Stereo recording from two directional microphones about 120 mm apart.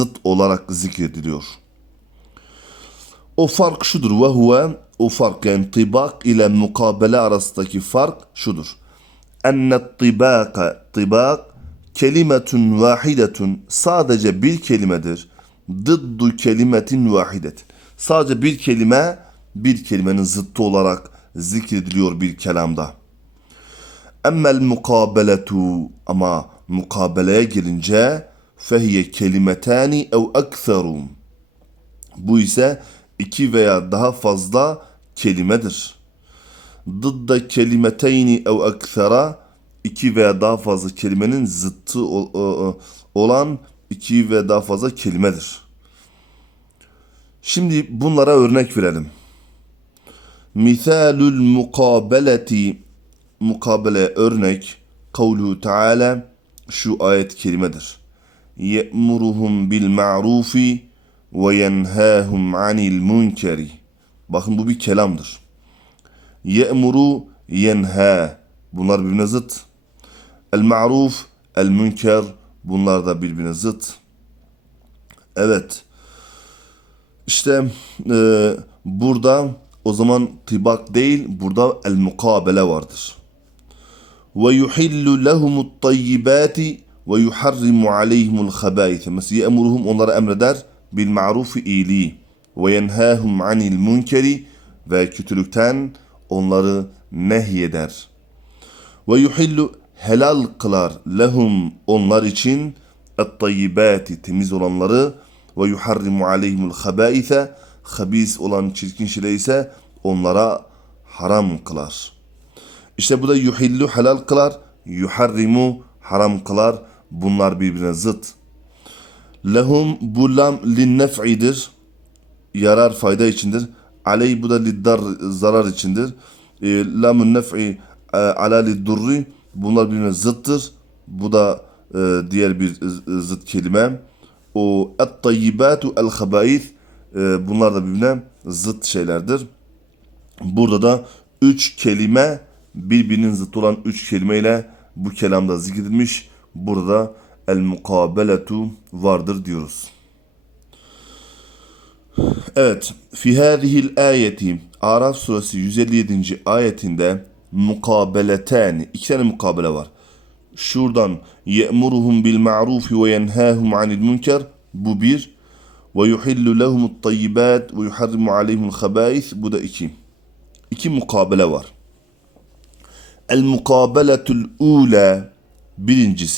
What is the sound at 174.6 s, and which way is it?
Speech, 35° right (ahead or behind).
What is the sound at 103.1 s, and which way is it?
Speech, 15° right (ahead or behind).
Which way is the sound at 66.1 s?
40° right (ahead or behind).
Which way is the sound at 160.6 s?
60° right (ahead or behind).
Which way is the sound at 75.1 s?
35° right (ahead or behind).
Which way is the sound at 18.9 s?
30° right (ahead or behind).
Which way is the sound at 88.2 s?
40° right (ahead or behind).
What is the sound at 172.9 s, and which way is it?
Speech, 50° right (ahead or behind).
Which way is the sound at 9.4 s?
15° right (ahead or behind).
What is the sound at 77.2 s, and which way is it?
A man's voice, 40° right (ahead or behind).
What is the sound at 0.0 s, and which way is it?
Speech, 35° right (ahead or behind).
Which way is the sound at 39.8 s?
25° right (ahead or behind).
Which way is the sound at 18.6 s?
15° right (ahead or behind).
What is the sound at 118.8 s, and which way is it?
A man's voice, 40° right (ahead or behind).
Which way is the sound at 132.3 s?
35° right (ahead or behind).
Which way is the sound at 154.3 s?
40° right (ahead or behind).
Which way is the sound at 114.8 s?
25° right (ahead or behind).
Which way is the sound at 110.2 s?
30° right (ahead or behind).